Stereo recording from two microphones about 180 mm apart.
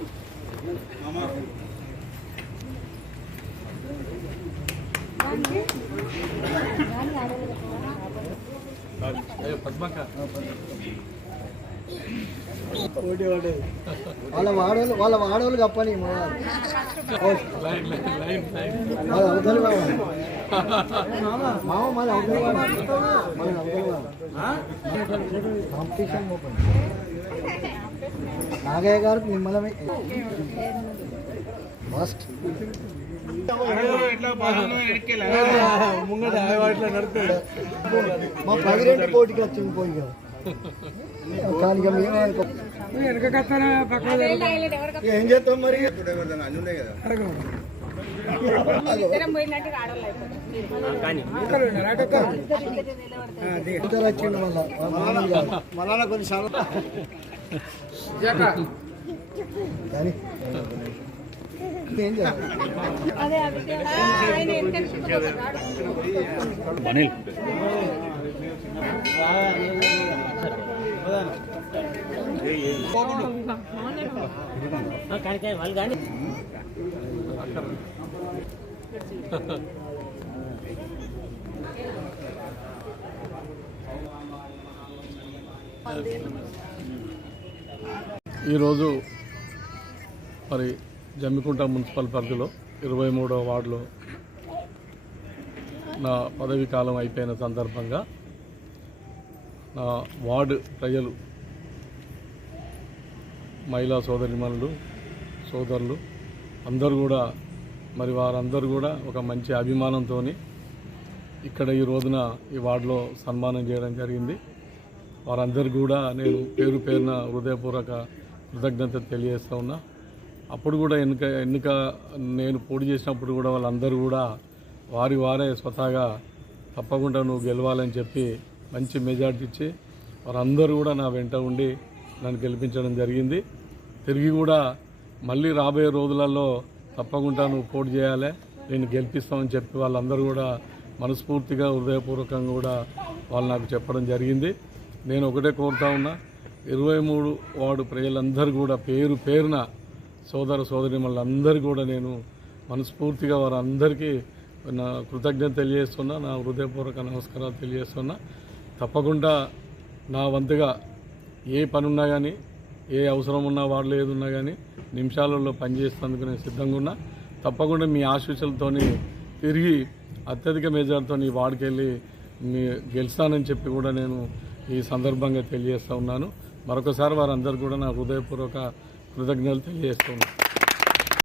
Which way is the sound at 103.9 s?
5° right (ahead or behind).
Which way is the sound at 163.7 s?
35° right (ahead or behind).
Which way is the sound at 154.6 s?
Centre (ahead or behind).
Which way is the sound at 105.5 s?
10° right (ahead or behind).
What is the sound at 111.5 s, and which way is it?
Speech, 5° right (ahead or behind).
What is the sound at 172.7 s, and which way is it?
A man's voice, 5° right (ahead or behind).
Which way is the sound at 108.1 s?
5° right (ahead or behind).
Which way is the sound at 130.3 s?
5° right (ahead or behind).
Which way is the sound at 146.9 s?
30° right (ahead or behind).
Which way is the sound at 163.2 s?
5° right (ahead or behind).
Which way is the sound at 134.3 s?
5° right (ahead or behind).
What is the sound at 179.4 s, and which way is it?
Speech, 35° right (ahead or behind).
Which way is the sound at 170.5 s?
Centre (ahead or behind).